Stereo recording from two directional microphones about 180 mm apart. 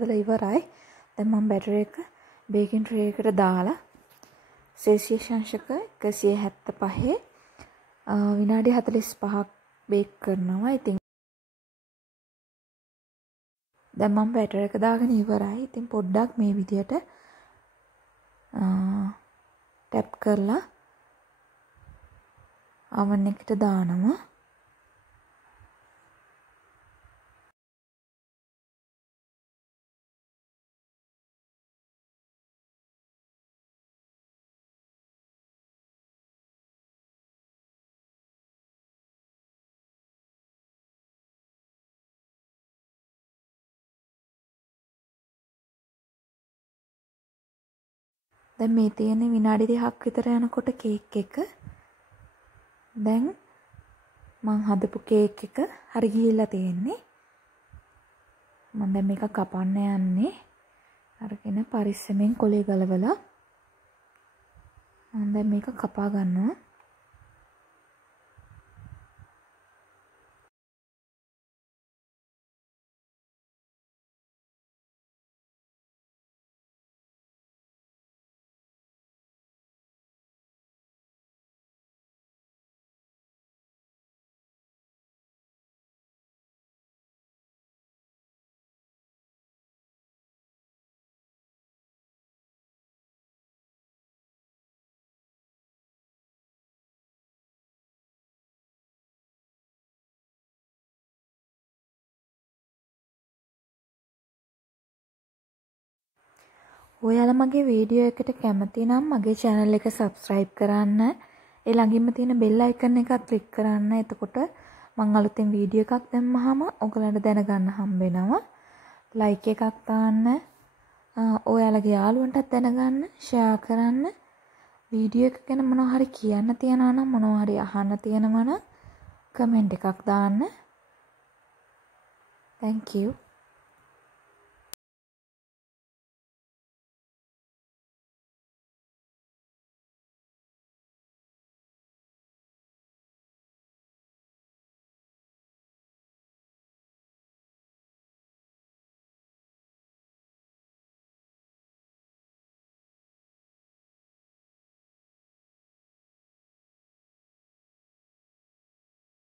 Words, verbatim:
දාලා ඉවරයි. දැන් මම බැටර් එක බේකින් ට්‍රේ එකට දාලා සෙල්සියස් අංශක එකසිය හැත්තෑ පහ විනාඩි හතළිස් පහක් බේක් කරනවා. ඉතින් දැන් මම බැටර් එක දාගෙන ඉවරයි. ඉතින් පොඩ්ඩක් මේ විදියට ටැප් කරලා oven එකට දානවා. දැන් මේ තියෙන්නේ විනාඩි තිහක් විතර යනකොට කේක් එක. දැන් මම හදපු කේක් එක හරි ගිහිල්ලා තියෙන්නේ. මම දැන් මේක කපන්න යන්නේ. අරගෙන පරිස්සමෙන් කොලේ ගලවලා මම දැන් මේක කපා ගන්නවා. ඔයාලා මගේ වීඩියෝ එකට කැමති නම් මගේ channel එක subscribe කරන්න. ඒ ළඟින්ම තියෙන bell icon එක click කරන්න. එතකොට මම අලුතෙන් වීඩියෝ එකක් දැම්මහම ඔයගලන්ට දැනගන්න හම්බ වෙනවා. like එකක් දාන්න. ඔයාලගේ යාළුවන්ටත් දැනගන්න, share කරන්න. වීඩියෝ එක ගැන මොනවා හරි කියන්න තියනවා නම් මොනවා හරි අහන්න තියනවා නම් comment එකක් දාන්න. Thank you.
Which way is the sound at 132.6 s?
25° right (ahead or behind).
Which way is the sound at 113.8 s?
15° right (ahead or behind).